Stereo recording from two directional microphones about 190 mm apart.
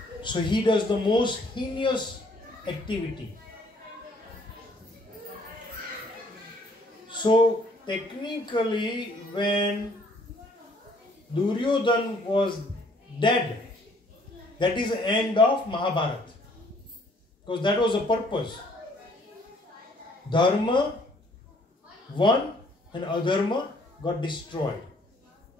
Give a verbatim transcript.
So he does the most heinous activity. So technically, when Duryodhana was dead, that is the end of Mahabharata. Because that was the purpose. Dharma won and adharma got destroyed.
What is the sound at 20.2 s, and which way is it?
A man's voice, 25° left (ahead or behind).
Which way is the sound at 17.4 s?
25° left (ahead or behind).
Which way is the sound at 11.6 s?
25° left (ahead or behind).